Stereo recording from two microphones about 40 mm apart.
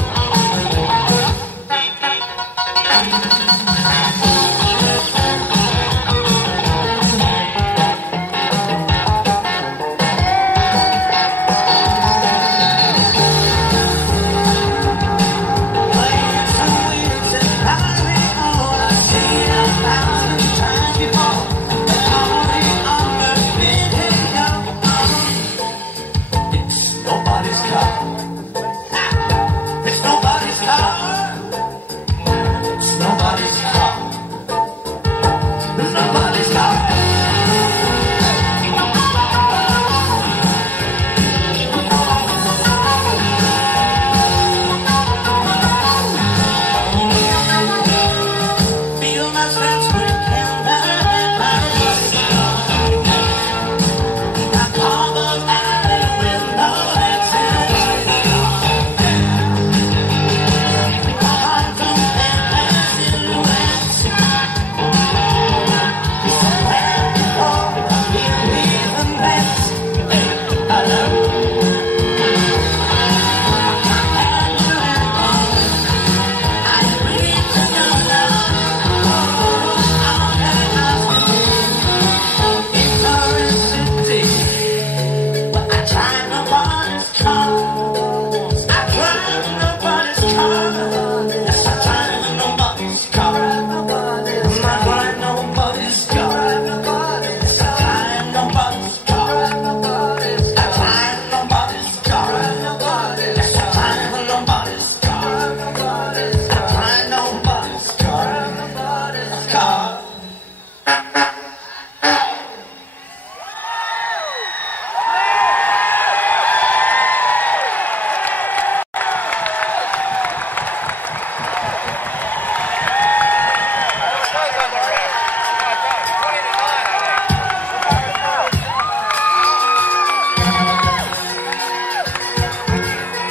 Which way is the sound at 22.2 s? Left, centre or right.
Left.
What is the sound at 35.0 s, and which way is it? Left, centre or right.
Music, left.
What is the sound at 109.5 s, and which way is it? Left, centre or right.
Music, left.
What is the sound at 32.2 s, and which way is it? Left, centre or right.
Music, left.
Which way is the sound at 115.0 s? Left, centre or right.
Left.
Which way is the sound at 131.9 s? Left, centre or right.
Left.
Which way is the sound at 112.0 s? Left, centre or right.
Left.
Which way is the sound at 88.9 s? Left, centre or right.
Left.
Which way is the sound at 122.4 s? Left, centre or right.
Left.